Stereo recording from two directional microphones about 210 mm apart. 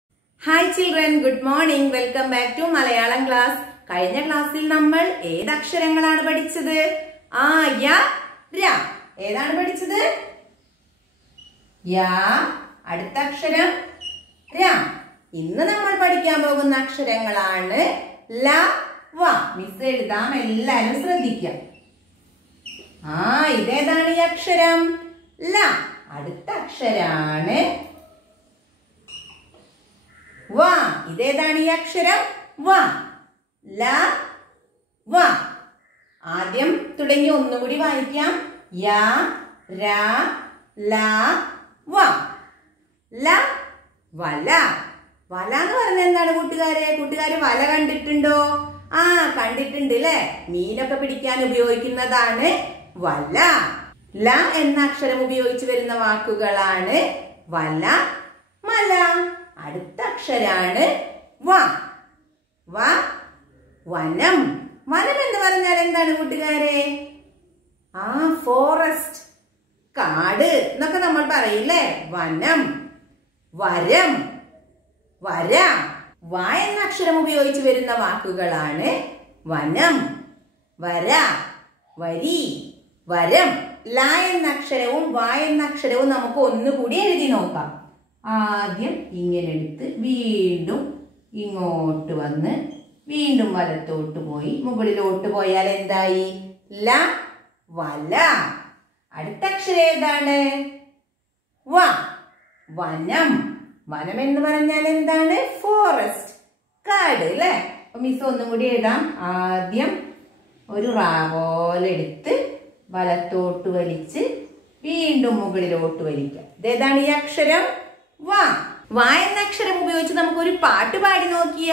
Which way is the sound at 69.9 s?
15° right (ahead or behind).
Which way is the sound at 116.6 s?
10° right (ahead or behind).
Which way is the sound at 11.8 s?
15° right (ahead or behind).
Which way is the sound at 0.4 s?
5° right (ahead or behind).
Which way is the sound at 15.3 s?
15° right (ahead or behind).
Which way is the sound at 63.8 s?
10° right (ahead or behind).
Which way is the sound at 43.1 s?
15° right (ahead or behind).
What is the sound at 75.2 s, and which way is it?
A woman's voice, 15° right (ahead or behind).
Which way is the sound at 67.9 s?
15° right (ahead or behind).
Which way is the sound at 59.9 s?
15° right (ahead or behind).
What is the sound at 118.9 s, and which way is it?
A woman's voice, 5° right (ahead or behind).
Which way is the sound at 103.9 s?
10° right (ahead or behind).